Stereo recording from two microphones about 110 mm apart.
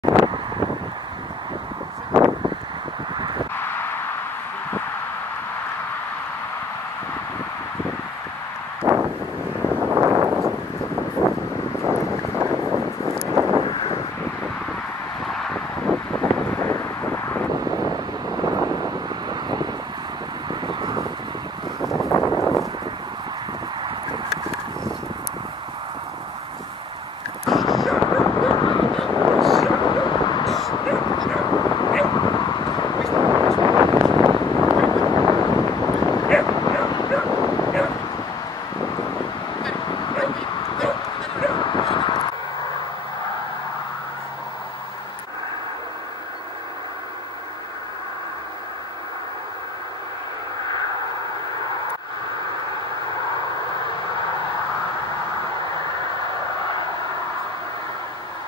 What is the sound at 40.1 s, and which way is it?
Dog, 5° left (ahead or behind).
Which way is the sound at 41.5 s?
45° left (ahead or behind).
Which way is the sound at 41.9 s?
45° left (ahead or behind).